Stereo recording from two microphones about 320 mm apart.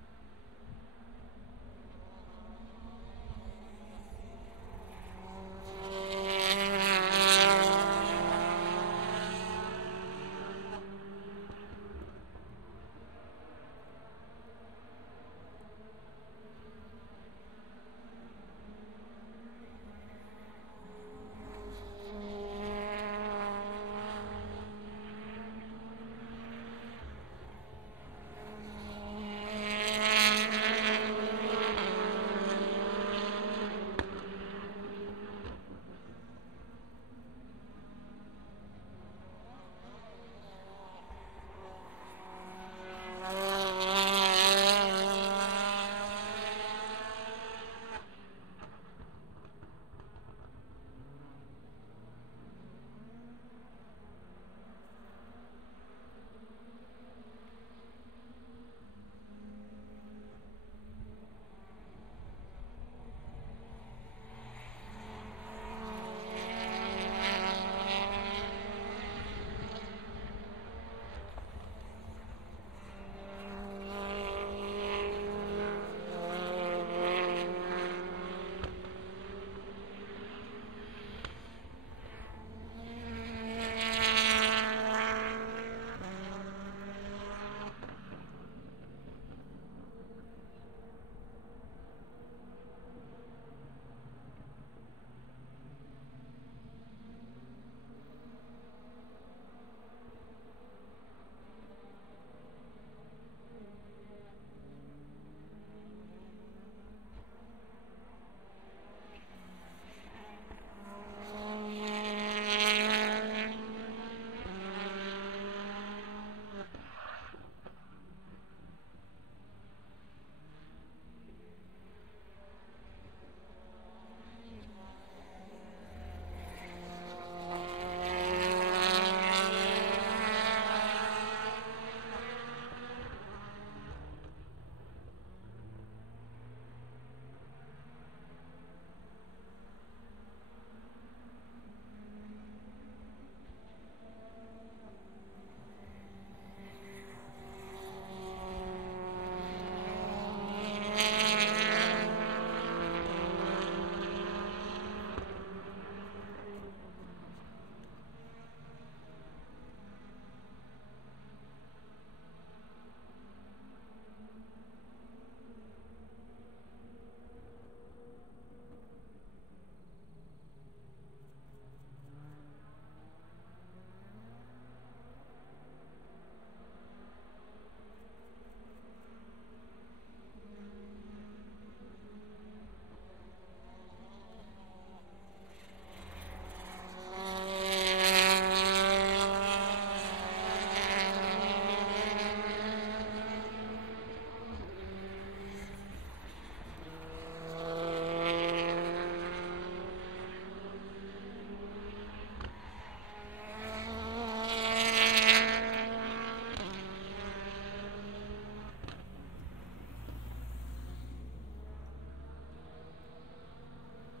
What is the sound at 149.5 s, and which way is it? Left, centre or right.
Vehicle, centre.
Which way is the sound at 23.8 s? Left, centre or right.
Right.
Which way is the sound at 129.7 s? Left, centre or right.
Right.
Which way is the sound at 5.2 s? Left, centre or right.
Centre.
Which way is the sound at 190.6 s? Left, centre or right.
Right.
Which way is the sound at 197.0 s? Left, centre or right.
Centre.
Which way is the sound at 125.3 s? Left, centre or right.
Centre.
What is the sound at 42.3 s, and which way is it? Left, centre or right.
Vehicle, centre.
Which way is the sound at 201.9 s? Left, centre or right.
Right.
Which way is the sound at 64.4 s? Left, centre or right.
Centre.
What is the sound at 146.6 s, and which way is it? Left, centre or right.
Vehicle, centre.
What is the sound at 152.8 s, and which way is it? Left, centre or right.
Vehicle, right.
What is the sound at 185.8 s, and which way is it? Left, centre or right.
Vehicle, centre.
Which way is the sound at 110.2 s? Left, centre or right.
Centre.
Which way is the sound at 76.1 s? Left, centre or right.
Centre.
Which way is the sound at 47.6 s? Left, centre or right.
Right.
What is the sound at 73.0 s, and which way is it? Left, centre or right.
Vehicle, centre.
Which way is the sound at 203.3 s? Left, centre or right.
Centre.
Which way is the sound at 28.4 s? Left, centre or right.
Centre.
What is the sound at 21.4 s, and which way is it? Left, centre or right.
Vehicle, centre.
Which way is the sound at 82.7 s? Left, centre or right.
Centre.